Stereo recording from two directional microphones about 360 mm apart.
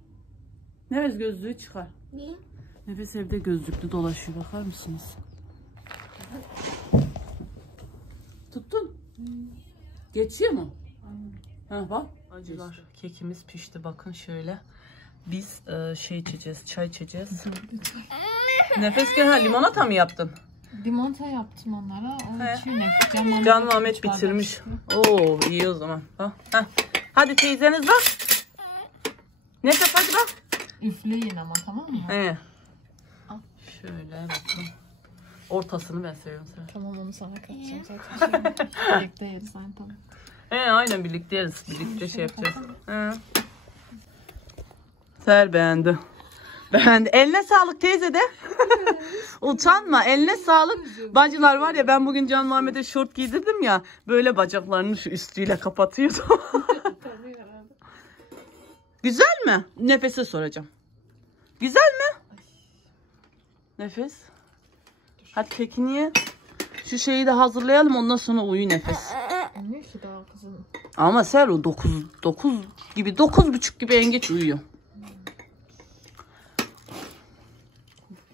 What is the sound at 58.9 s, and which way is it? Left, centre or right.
Speech, centre.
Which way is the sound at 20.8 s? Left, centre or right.
Right.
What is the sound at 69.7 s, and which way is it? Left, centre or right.
Speech, right.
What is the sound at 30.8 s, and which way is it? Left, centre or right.
Speech, right.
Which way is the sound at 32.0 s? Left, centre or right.
Centre.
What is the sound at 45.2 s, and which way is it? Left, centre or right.
A woman's voice, centre.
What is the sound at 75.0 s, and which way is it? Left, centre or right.
Cutlery, centre.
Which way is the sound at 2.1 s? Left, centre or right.
Centre.